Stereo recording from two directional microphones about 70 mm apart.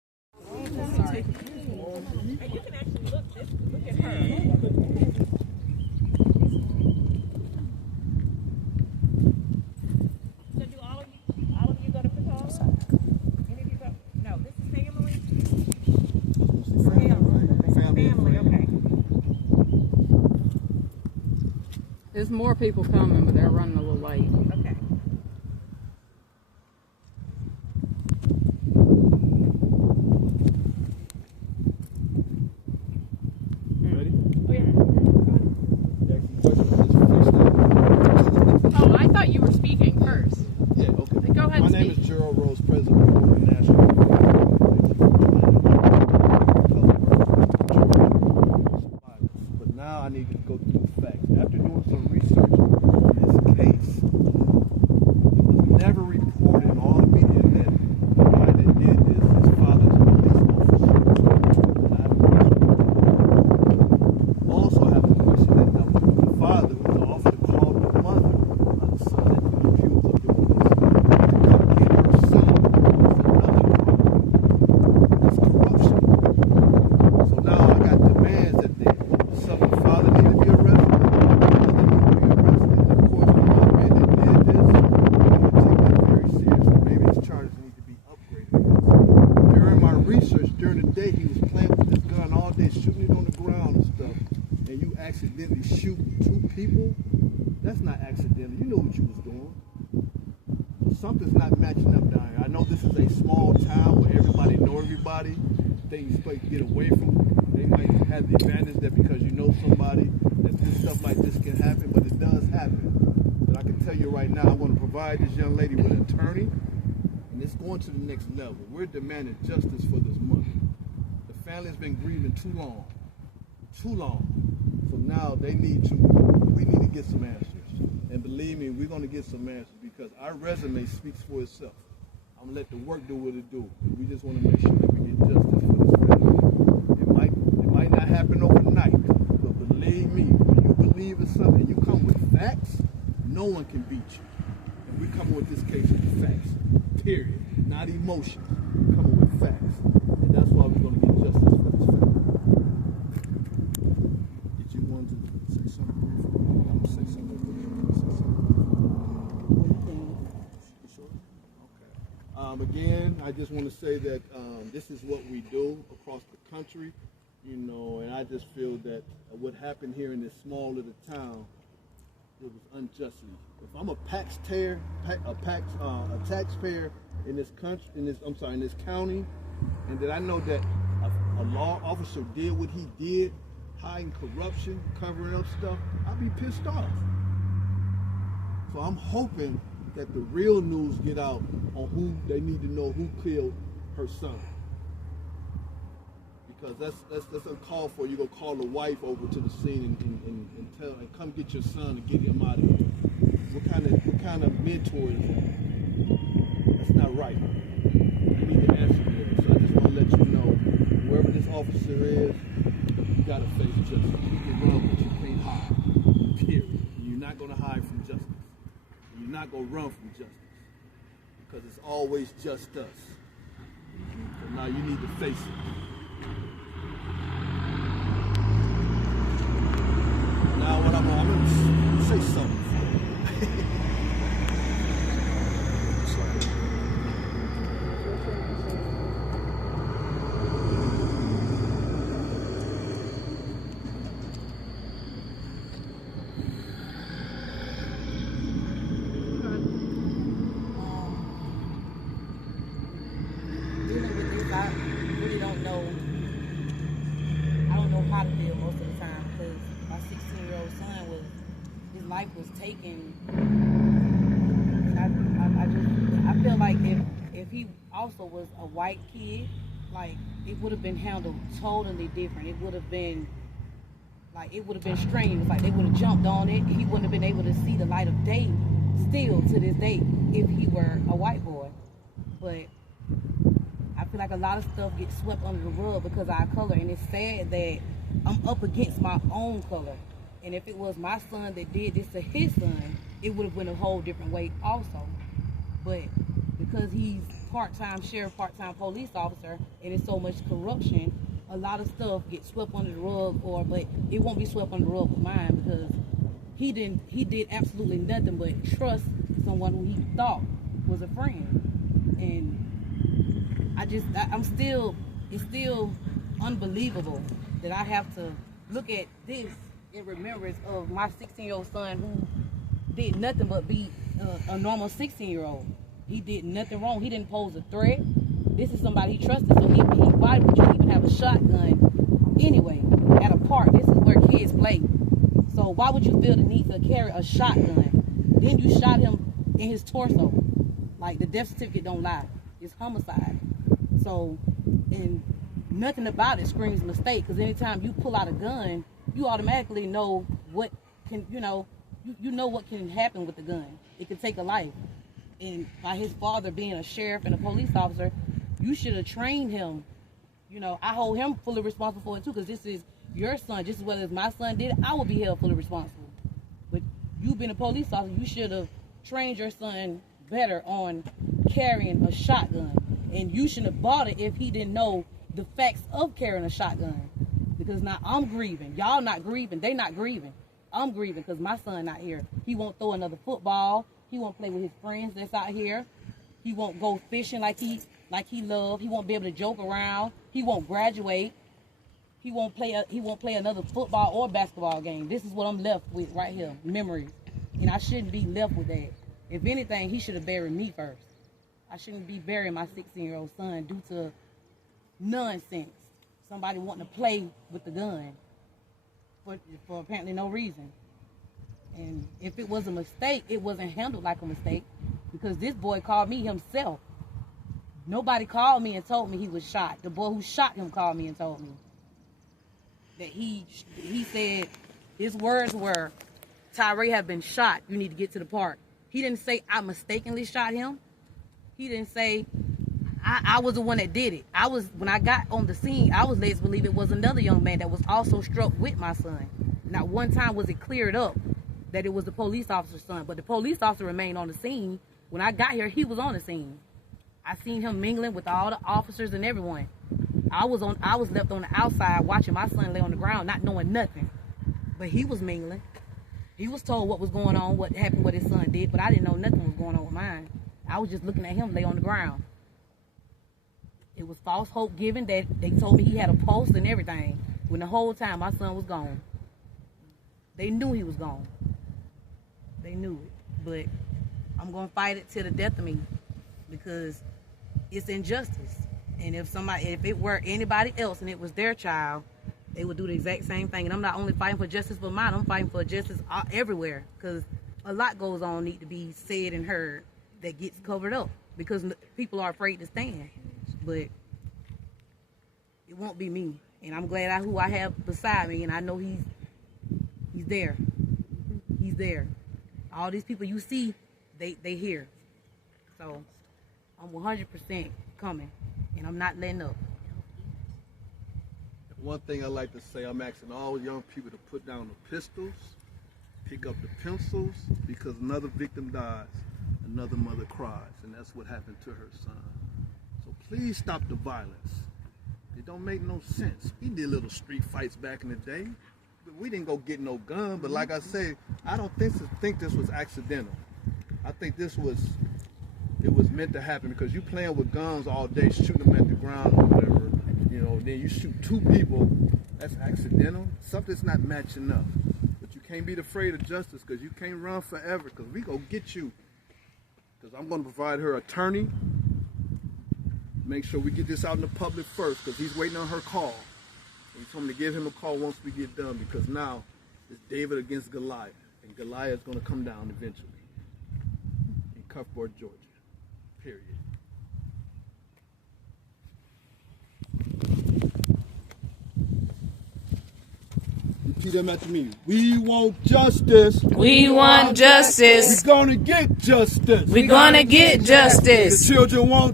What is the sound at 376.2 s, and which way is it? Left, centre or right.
Speech, right.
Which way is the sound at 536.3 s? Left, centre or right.
Centre.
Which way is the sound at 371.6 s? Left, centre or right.
Right.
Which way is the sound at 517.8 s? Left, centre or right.
Centre.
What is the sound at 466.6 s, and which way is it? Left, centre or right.
Speech, right.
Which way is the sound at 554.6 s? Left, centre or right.
Right.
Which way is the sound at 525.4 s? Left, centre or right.
Centre.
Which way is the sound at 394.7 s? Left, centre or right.
Right.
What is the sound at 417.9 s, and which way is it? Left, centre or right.
Speech, right.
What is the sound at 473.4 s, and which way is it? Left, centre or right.
Speech, centre.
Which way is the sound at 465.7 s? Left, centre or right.
Right.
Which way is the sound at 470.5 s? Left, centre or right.
Right.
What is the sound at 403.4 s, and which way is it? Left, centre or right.
Speech, right.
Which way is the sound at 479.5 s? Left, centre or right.
Right.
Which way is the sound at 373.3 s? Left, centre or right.
Right.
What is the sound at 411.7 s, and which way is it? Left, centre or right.
Speech, right.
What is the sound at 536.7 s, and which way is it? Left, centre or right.
Speech, centre.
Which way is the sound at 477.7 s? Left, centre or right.
Centre.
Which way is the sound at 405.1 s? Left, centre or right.
Right.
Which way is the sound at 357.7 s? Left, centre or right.
Right.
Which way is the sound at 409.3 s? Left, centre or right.
Right.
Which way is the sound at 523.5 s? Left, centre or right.
Centre.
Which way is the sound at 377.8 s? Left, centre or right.
Right.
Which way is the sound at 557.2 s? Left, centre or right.
Right.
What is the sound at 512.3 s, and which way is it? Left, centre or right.
A man's voice, centre.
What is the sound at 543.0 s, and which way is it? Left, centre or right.
Speech, right.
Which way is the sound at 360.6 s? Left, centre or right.
Right.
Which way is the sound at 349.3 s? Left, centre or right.
Right.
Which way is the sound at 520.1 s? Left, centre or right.
Centre.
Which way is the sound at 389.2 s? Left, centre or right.
Right.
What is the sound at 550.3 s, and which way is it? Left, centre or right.
Speech, centre.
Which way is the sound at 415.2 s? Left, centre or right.
Right.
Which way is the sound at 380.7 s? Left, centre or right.
Right.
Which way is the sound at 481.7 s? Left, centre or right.
Right.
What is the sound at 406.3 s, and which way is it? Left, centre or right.
Speech, right.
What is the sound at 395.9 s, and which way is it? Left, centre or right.
Speech, right.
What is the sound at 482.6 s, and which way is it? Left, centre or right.
Speech, centre.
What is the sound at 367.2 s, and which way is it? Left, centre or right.
Speech, right.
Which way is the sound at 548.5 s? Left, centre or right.
Centre.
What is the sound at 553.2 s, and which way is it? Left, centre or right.
Speech, right.